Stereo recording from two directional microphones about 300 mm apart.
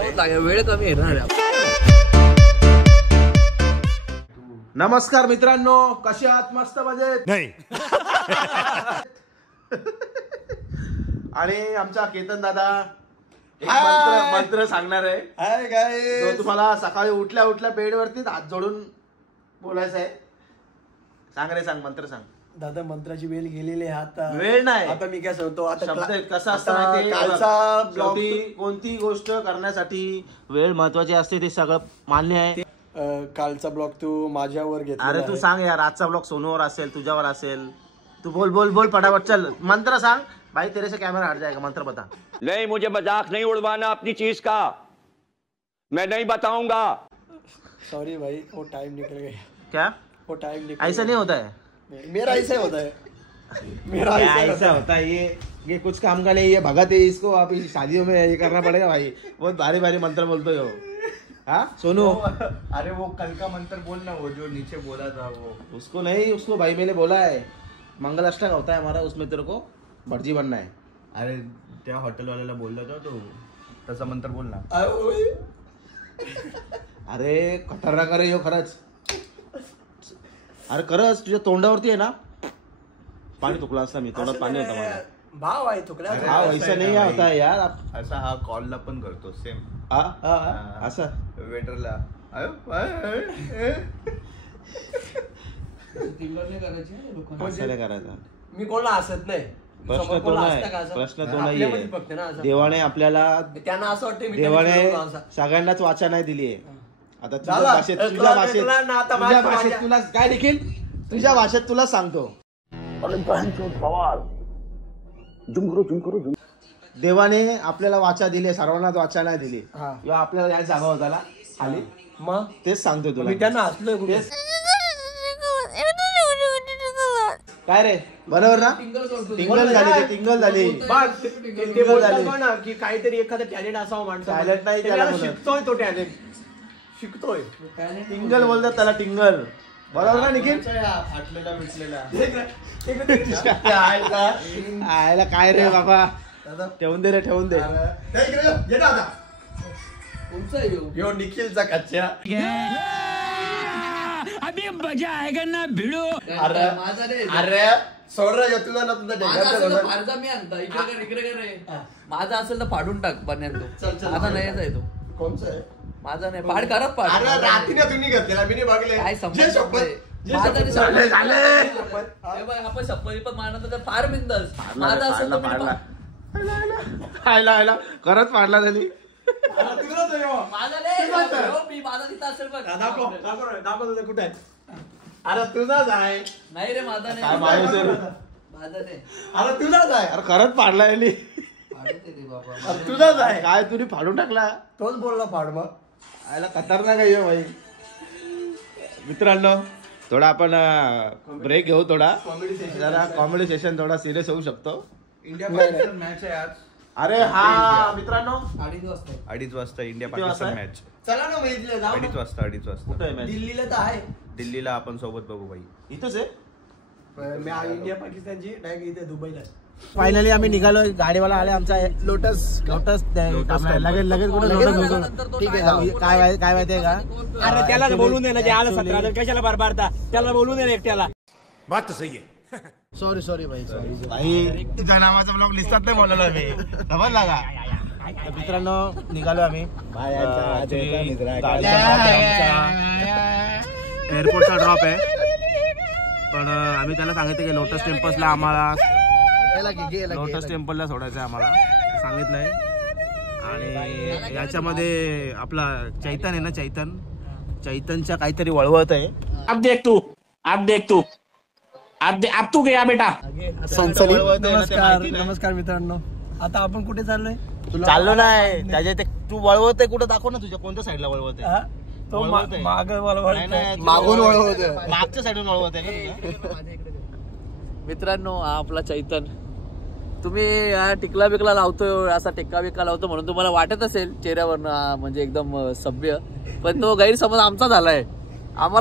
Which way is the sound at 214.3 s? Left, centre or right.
Centre.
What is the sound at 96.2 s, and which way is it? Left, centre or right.
A man's voice, centre.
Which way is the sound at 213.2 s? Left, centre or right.
Left.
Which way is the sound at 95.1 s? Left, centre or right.
Centre.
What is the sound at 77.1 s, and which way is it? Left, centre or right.
Speech, centre.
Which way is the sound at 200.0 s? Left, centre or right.
Right.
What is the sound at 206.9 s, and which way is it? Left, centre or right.
A man's voice, centre.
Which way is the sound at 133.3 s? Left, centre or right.
Centre.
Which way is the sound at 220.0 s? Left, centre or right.
Centre.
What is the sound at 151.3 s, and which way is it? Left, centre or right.
Speech, centre.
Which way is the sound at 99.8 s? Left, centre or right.
Centre.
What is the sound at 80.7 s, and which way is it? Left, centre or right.
Speech, centre.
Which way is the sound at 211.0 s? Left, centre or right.
Left.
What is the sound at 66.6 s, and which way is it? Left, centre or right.
A man's voice, centre.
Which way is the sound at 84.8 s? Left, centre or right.
Centre.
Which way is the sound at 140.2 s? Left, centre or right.
Centre.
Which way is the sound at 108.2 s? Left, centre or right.
Centre.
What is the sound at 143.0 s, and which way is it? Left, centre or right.
Speech, centre.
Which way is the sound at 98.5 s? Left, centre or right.
Centre.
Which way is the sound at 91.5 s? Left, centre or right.
Centre.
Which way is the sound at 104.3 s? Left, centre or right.
Centre.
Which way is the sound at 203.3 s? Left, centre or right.
Centre.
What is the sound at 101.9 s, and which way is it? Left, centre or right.
Speech, centre.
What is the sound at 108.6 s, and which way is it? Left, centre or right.
Speech, centre.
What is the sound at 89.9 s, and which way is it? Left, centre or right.
A man's voice, centre.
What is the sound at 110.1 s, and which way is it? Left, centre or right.
A man's voice, centre.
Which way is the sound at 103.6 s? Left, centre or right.
Centre.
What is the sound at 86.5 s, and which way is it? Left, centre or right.
Speech, centre.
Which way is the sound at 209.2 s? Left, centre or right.
Centre.